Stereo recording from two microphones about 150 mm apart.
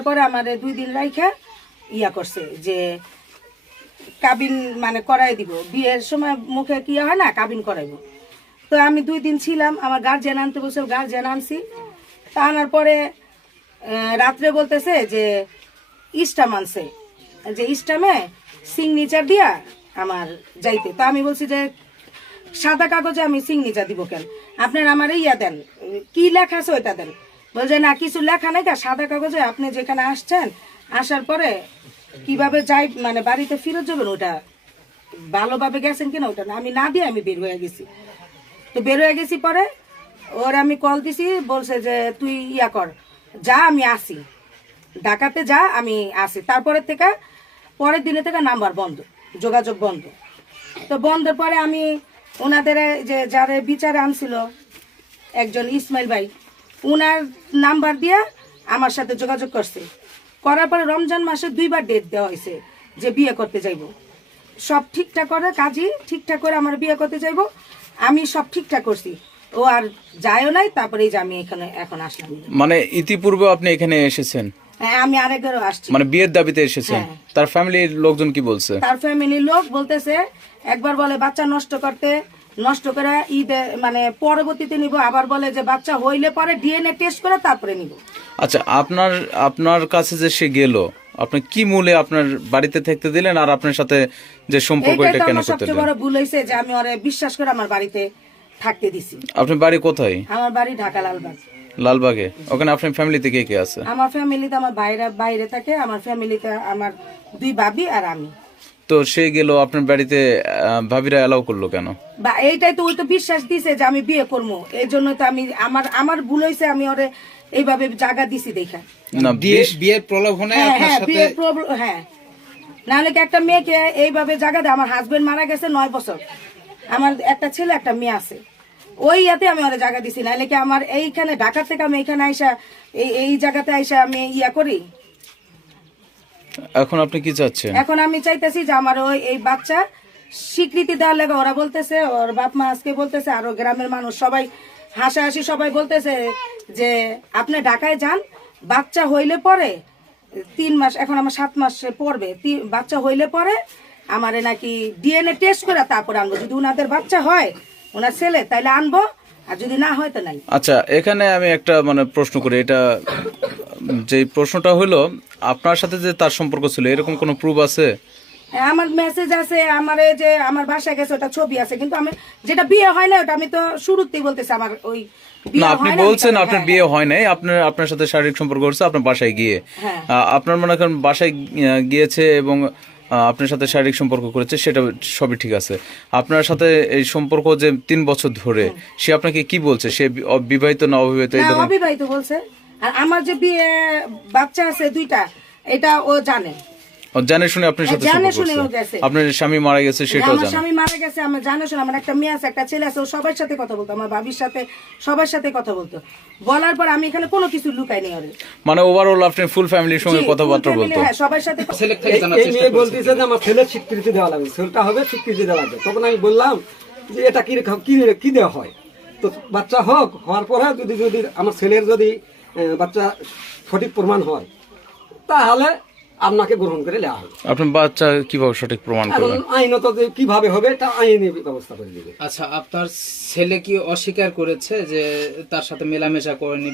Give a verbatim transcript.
পরে আমারে দুই দিন রাইখা ইয়া করছে যে কাবিন মানে করাই দিব, বিয়ের সময় মুখে কি হয় না কাবিন করাইব। তো আমি দুই দিন ছিলাম, আমার গার্জিয়ান আনতে বসে গার্জিয়ান আনছি। তা আনার পরে রাত্রে বলতেছে যে ইস্টাম আনছে, যে ইস্টামে সিগনেচার দিয়া আমার যাইতে। তো আমি বলছি যে সাদা কাগজে আমি সিগনেচার দিব কেন, আপনার আমার ইয়া দেন, কি লেখা আছে ওইটা দেন। বলছে না কিছু লেখা নাই, সাদা কাগজে আপনি যেখানে আসছেন আসার পরে কিভাবে যাই মানে বাড়িতে ফিরত যাবেন ওটা ভালোভাবে গেছেন কিনা ওটা না। আমি না দিয়ে আমি বের হয়ে গেছি। তো বের হয়ে গেছি পরে ওর আমি কল দিছি, বলছে যে তুই ইয়া কর, যা আমি আসি, ঢাকাতে যা আমি আসি। তারপরের থেকে পরের দিনে থেকে নাম্বার বন্ধ, যোগাযোগ বন্ধ। তো বন্ধের পরে আমি ওনাদের যে যারা বিচারে আনছিল একজন ইসমাইল ভাই, ওনার নাম্বার দিয়ে আমার সাথে যোগাযোগ করছে। করার পরে রমজান মাসে দুইবার ডেট দেওয়া হয়েছে যে বিয়ে করতে যাইব। সব ঠিকঠাক করে কাজই ঠিকঠাক করে আমার বিয়ে করতে যাইব, আমি সব ঠিকঠাক করছি, ও আর যায়ও নাই। তারপরে এই যে আমি এখানে এখন আসলাম। মানে ইতিপূর্বে আপনি এখানে এসেছেন? হ্যাঁ, আমি আরেকবারও আসছি। মানে বিয়ের দাবিতে এসেছেন? তার ফ্যামিলির লোকজন কি বলছে? তার ফ্যামিলির লোক বলতেছে একবার বলে বাচ্চা নষ্ট করতে, নষ্ট করে ঈদে মানে পরবর্তীতে নিব, আবার বলে যে বাচ্চা হইলে পরে ডিএনএ টেস্ট করে তারপরে নিব। আচ্ছা, আপনার আপনার কাছে যে সে গেল, আপনি কি মূলে আপনার বাড়িতে থাকতে দিলেন আর আপনার সাথে যে সম্পর্ক এটা কেন করতে দিলেন? সবচেয়ে বড় ভুল হইছে যে আমি ওরে বিশ্বাস করে আমার বাড়িতে থাকতে দিছি। আপনার বাড়ি কোথায়? আমার বাড়ি ঢাকা লালবাগ। লালবাগে? ওখানে আপনার ফ্যামিলিতে কে কে আছে? আমার ফ্যামিলিতে আমার ভাইরা বাইরে থাকে, আমার ফ্যামিলিতে আমার দুই ভাবি আর আমি। তো সে গেল আপনার বাড়িতে, ভাবিরা এলাও করলো কেন? বা এইটাই তো, ওই তো বিশ্বাস দিছে যে আমি বিয়ে করবো, এই জন্য তো আমি আমার আমার ভুল হয়েছে, আমি ওরে এইভাবে জায়গা দিছি দেখা। না, বিয়ের প্রলোভনে আপনার সাথে? হ্যাঁ, নাহলে কি একটা মেয়েকে এইভাবে জায়গা দেয়? আমার হাজবেন্ড মারা গেছে নয় বছর, আমার একটা ছেলে একটা মেয়ে আছে, ওই ইয়াতে আমি ওরে জায়গা দিছি। নাহলে কি আমার এইখানে ঢাকা থেকে আমি এইখানে আইসা এই এই জায়গাতে আইসা আমি ইয়া করি? এখন আপনি কি চাচ্ছেন? এখন আমি চাইতেছি যে আমার ওই এই বাচ্চা স্বীকৃতি দেওয়ার লাগে। ওরা বলতেছে, ওর বাপ মা আজকে বলতেছে, আরো গ্রামের মানুষ সবাই হাসাহাসি সবাই বলতেছে যে আপনি ঢাকায় যান, বাচ্চা হইলে পরে তিন মাস, এখন আমার সাত মাসে পড়বে, বাচ্চা হইলে পরে আমারে নাকি ডিএনএ টেস্ট করে তারপরে আনবো। যদি ওনাদের বাচ্চা হয়, ওনার ছেলে, তাইলে আনবো, আর যদি না হয় তো নাই। আচ্ছা, এখানে আমি একটা মানে প্রশ্ন করি, এটা যে প্রশ্নটা হলো আপনার সাথে যে তার সম্পর্ক ছিল, এরকম কোনো প্রুফ আছে? আমার মেসেজ আছে, আমার যে আমার বাসায় গেছে ওটা ছবি আছে, কিন্তু আমি যেটা বিয়ে হয় না ওটা আমি তো শুরুতেই বলতেছি আমার ওই না। আপনি বলছেন আপনার বিয়ে হয় নাই, আপনার আপনার সাথে শারীরিক সম্পর্ক হচ্ছে আপনার বাসায় গিয়ে। আপনার মনে করেন বাসায় গিয়েছে এবং আপনার সাথে শারীরিক সম্পর্ক করেছে, সেটা সবই ঠিক আছে। আপনার সাথে এই সম্পর্ক যে তিন বছর ধরে, সে আপনাকে কি বলছে? সে বিবাহিত না অবিবাহিত? অবিবাহিত বলছে। আর আমার যে বিয়ে বাচ্চা আছে দুইটা, এটা ও জানে। ও জানে শুনে আপনার সাথে সম্পর্ক করছে? আপনার স্বামী মারা গেছে সেটাও জানে? আমার স্বামী মারা গেছে আমি জানে শুনে, আমার একটা মেয়ে আছে একটা ছেলে আছে, ও সবার সাথে কথা বলতো, আমার ভাবির সাথে সবার সাথে কথা বলতো। বলার পর আমি এখানে কোনো কিছু লুকাই নেই ওরে। মানে ওভারঅল আপনি ফুল ফ্যামিলির সঙ্গে কথাবার্তা বলতো? হ্যাঁ, সবার সাথে। ছেলে থেকে জানার চেষ্টা করছে, বলতেছে যে আমার ছেলের স্বীকৃতি দেওয়া লাগবে, ছেলেটা হবে স্বীকৃতি দেওয়া লাগবে। তখন আমি বললাম যে এটা কি কি কি দেওয়া হয়, তো বাচ্চা হোক, হওয়ার পরে যদি যদি আমার ছেলের যদি বাচ্চা সঠিক প্রমাণ হয় তাহলে আপনাকে গ্রহণ করে নেওয়া হবে। আপনার বাচ্চা কিভাবে সঠিক প্রমাণ করবেন? আইনত কিভাবে হবে তা আইনি ব্যবস্থা করে দিবে। আচ্ছা, আপনার ছেলে কি অস্বীকার করেছে যে তার সাথে মেলামেশা করেনি?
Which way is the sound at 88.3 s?
Centre (ahead or behind).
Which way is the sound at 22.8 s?
Centre (ahead or behind).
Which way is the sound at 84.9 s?
20° left (ahead or behind).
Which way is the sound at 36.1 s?
15° left (ahead or behind).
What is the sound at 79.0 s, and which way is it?
Speech, 20° left (ahead or behind).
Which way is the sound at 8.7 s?
15° left (ahead or behind).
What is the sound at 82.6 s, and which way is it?
Speech, 20° left (ahead or behind).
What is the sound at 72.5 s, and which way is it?
Speech, centre (ahead or behind).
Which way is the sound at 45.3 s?
Centre (ahead or behind).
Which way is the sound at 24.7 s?
10° left (ahead or behind).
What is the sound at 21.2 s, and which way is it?
Speech, 10° left (ahead or behind).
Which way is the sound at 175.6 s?
Centre (ahead or behind).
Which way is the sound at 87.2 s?
20° left (ahead or behind).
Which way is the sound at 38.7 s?
20° left (ahead or behind).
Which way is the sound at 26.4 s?
20° left (ahead or behind).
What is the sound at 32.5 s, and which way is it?
Speech, 20° left (ahead or behind).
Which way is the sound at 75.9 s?
5° right (ahead or behind).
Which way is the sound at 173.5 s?
25° left (ahead or behind).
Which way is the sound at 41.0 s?
20° left (ahead or behind).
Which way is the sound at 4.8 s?
20° left (ahead or behind).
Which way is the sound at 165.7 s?
Centre (ahead or behind).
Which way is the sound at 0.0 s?
15° left (ahead or behind).